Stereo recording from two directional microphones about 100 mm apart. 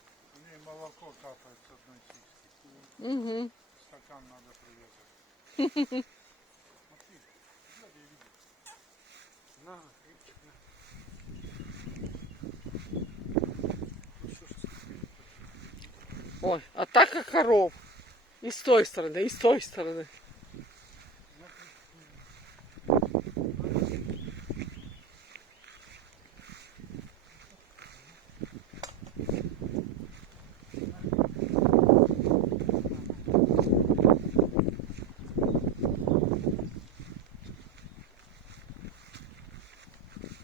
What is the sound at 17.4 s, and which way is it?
Speech, 40° left (ahead or behind).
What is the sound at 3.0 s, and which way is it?
Speech, 50° left (ahead or behind).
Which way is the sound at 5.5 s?
65° left (ahead or behind).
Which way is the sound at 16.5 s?
60° left (ahead or behind).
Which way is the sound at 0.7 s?
5° left (ahead or behind).